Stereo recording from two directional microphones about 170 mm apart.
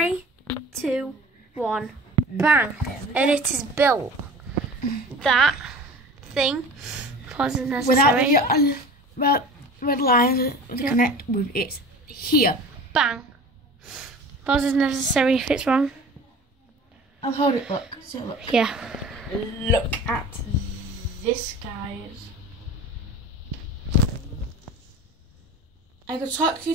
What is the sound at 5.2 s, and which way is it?
A woman's voice, centre (ahead or behind).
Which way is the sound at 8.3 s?
60° left (ahead or behind).